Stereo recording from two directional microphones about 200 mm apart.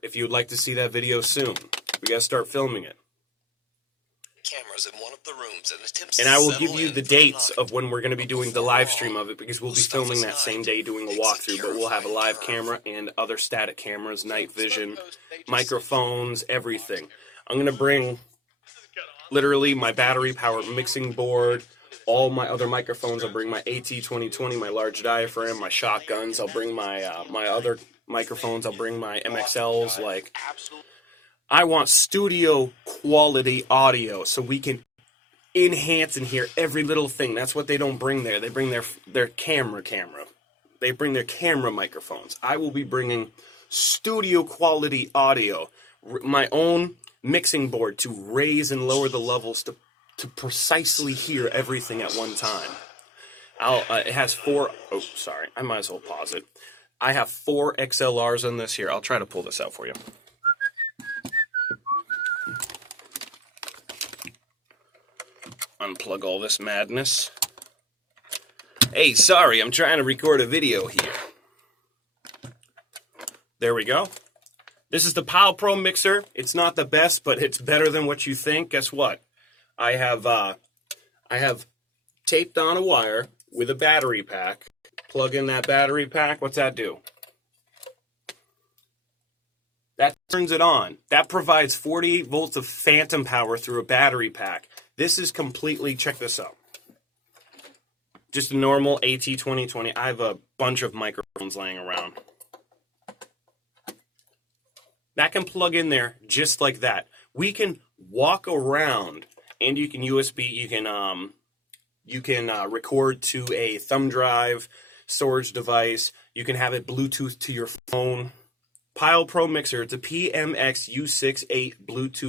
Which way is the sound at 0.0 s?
10° left (ahead or behind).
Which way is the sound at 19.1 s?
5° left (ahead or behind).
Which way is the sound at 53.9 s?
10° left (ahead or behind).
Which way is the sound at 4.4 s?
40° left (ahead or behind).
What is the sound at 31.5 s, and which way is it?
Speech, 10° left (ahead or behind).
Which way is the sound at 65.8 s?
5° right (ahead or behind).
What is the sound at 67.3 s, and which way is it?
Typing, 25° right (ahead or behind).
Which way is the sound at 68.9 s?
Centre (ahead or behind).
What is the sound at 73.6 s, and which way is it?
Speech, 5° left (ahead or behind).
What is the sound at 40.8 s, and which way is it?
Speech, 15° left (ahead or behind).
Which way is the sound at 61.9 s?
25° right (ahead or behind).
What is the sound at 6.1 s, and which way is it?
Speech, 10° left (ahead or behind).